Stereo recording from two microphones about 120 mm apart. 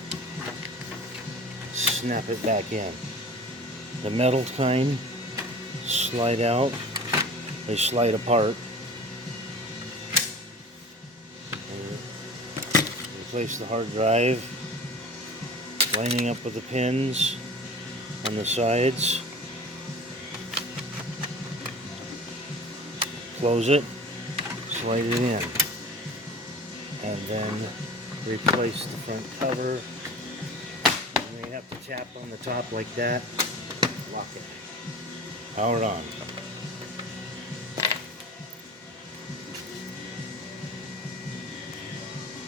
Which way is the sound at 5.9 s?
65° right (ahead or behind).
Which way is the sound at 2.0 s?
90° right.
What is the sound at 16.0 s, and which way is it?
Speech, 70° right (ahead or behind).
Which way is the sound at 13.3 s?
90° right.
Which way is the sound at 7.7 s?
65° right (ahead or behind).